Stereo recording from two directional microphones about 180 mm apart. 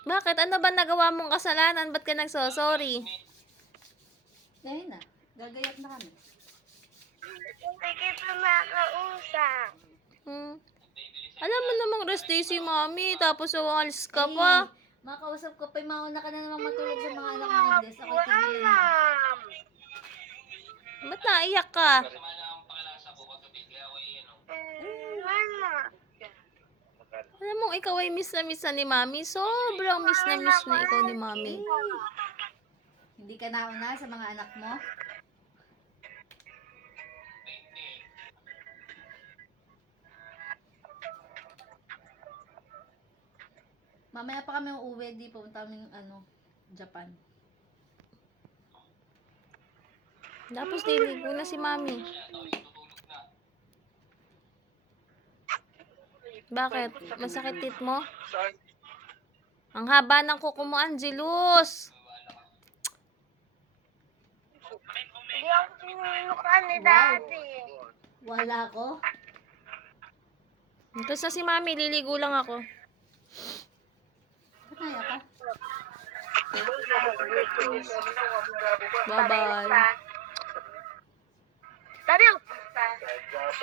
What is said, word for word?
Bakit? Ano ba nagawa mong kasalanan? Ba't ka nagsosorry? Dahil na. Gagayak na kami. Hindi kita makausap. Hmm. Alam mo namang rest day si Mami, tapos awalis ka pa. Ay, makausap ko pa, mauna ka na namang matulog sa mga anak mo. Des. Ako tigilan na. Ba't naiyak ka? Alam mo, ikaw ay miss na miss na ni Mami. Sobrang miss na miss na ikaw ni Mami. Hindi ka nauna sa mga anak mo? Mamaya pa kami uuwi, di pumunta kaming ano, Japan. Tapos niligo na si Mami. Bakit? Masakit tit mo? Ang haba ng kuko mo, Angelus. Hindi ako sinunukha ni Daddy. Wala ko? Tapos na si Mami, liligo lang ako. Ba't naya ka? Bye-bye. Daddy!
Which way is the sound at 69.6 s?
40° right (ahead or behind).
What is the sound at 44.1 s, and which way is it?
A woman's voice, 20° left (ahead or behind).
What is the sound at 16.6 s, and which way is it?
A child's voice, 45° right (ahead or behind).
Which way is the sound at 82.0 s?
45° right (ahead or behind).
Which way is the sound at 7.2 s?
45° right (ahead or behind).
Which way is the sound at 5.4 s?
15° left (ahead or behind).